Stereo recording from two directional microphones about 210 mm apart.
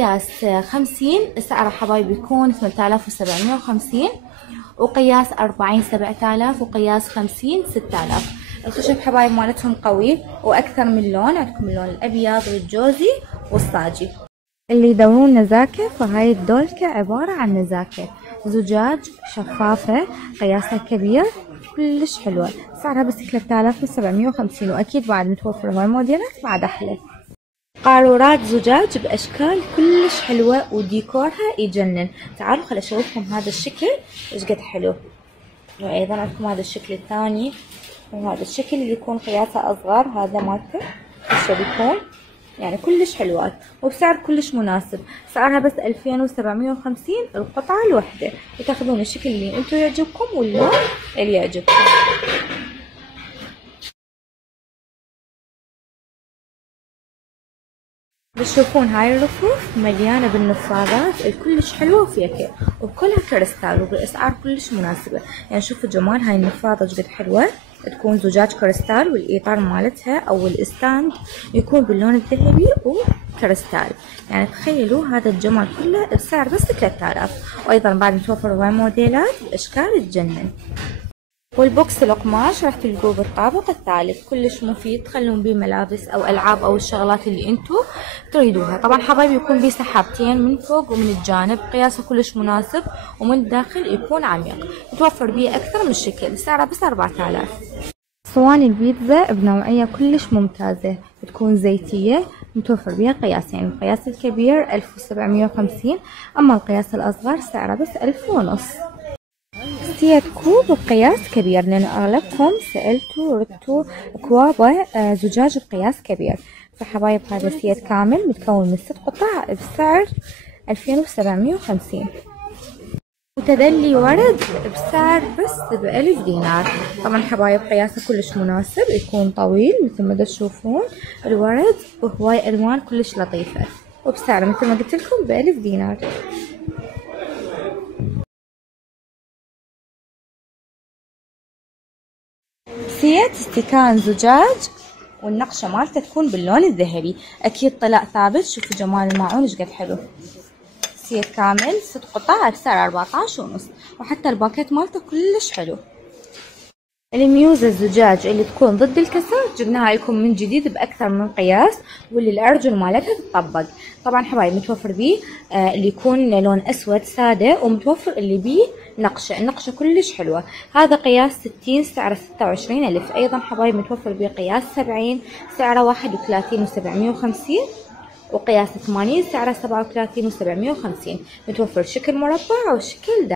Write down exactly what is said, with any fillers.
قياس خمسين سعره حبايبي يكون ثمانية آلاف وسبعمية وخمسين، وقياس أربعين سبعة آلاف، وقياس خمسين ستة آلاف. الخشب حبايب مالتهم قوي واكثر من لون، عندكم اللون الابيض والجوزي والصاجي. اللي يدورون نزاكه فهاي الدولكه عباره عن نزاكه زجاج شفافه قياسها كبير كلش حلوه، سعرها بس ثلاثة آلاف وسبعمية وخمسين، واكيد بعد متوفره هاي الموديلات بعد احلى. قارورات زجاج باشكال كلش حلوه وديكورها يجنن. تعالوا خل اشوفكم هذا الشكل ايش قد حلو، وايضا عندكم هذا الشكل الثاني، وهذا الشكل اللي يكون قياسه اصغر هذا مالته هسه بيكون يعني كلش حلوات وبسعر كلش مناسب. سعرها بس ألفين وسبعمية وخمسين القطعه الواحده، وتاخذون الشكل اللي انتم يعجبكم واللون اللي يعجبكم. بتشوفون هاي الرفوف مليانه بالنفاذات الكلش حلوه وفيكه وكلها كريستال وبالاسعار كلش مناسبه. يعني شوفوا جمال هاي النفاذه جد حلوه، تكون زجاج كريستال والاطار مالتها او الاستاند يكون باللون الذهبي وكريستال. يعني تخيلوا هذا الجمال كله بسعر بس ثلاثة آلاف، وايضا بعد متوفر هواي موديلات باشكال تجنن. والبوكس القماش راح تلقوه بالطابق الثالث، كلش مفيد تخلون بيه ملابس او العاب او الشغلات اللي انتو تريدوها. طبعا حبايبي يكون بيه سحابتين من فوق ومن الجانب، قياسه كلش مناسب، ومن الداخل يكون عميق، متوفر بيه اكثر من شكل، سعره بس أربعة آلاف. صواني البيتزا بنوعيه كلش ممتازه، بتكون زيتيه، متوفر بيها قياسين، يعني القياس الكبير ألف وسبعمية وخمسين، اما القياس الاصغر سعره بس ألف ونص. سيات كوب بقياس كبير، لأن أغلبكم سألتوا ردتوا أكوابه زجاج بقياس كبير، فحبايب هذا سيات كامل متكون من ست قطع بسعر ألفين وسبعمية وخمسين. وتدلي ورد بسعر بس بألف دينار. طبعا حبايب قياسه كلش مناسب، يكون طويل مثل ما تشوفون الورد، وهواي ألوان كلش لطيفة، وبسعر مثل ما قلت لكم بألف دينار. سيت استكان زجاج والنقشه مالته تكون باللون الذهبي، اكيد طلاء ثابت. شوفوا جمال الماعون ايش قد حلو. سيت كامل ست قطع بسعر أربعطعش ونص، وحتى الباكيت مالته كلش حلو. الميوزه الزجاج اللي تكون ضد الكسر جبناها لكم من جديد باكثر من قياس، واللي الارجل مالتها تطبق. طبعا حبايب متوفر بيه آه اللي يكون لون اسود ساده، ومتوفر اللي بيه نقشه، النقشه كلش حلوه. هذا قياس ستين سعره ستة وعشرين ألف. ايضا حبايب متوفر بيه قياس سبعين سعره واحد وثلاثين وسبعمية وخمسين، وقياس ثمانين سعره سبعة وثلاثين وسبعمية وخمسين. متوفر شكل مربع وشكل دائري.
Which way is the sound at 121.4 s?
30° right (ahead or behind).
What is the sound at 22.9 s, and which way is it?
Speech, centre (ahead or behind).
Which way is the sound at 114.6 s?
5° right (ahead or behind).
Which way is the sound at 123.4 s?
Centre (ahead or behind).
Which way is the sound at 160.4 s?
Centre (ahead or behind).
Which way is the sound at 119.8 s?
Centre (ahead or behind).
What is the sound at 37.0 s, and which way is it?
A woman's voice, 20° right (ahead or behind).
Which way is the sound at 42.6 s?
Centre (ahead or behind).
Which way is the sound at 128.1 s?
25° right (ahead or behind).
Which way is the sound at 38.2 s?
5° right (ahead or behind).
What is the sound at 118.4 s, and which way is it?
Speech, 20° right (ahead or behind).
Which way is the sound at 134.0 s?
20° right (ahead or behind).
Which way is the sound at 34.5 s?
Centre (ahead or behind).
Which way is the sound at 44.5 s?
20° right (ahead or behind).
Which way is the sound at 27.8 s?
Centre (ahead or behind).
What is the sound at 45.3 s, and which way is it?
Speech, centre (ahead or behind).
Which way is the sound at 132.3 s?
Centre (ahead or behind).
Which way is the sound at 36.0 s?
10° right (ahead or behind).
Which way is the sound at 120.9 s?
15° right (ahead or behind).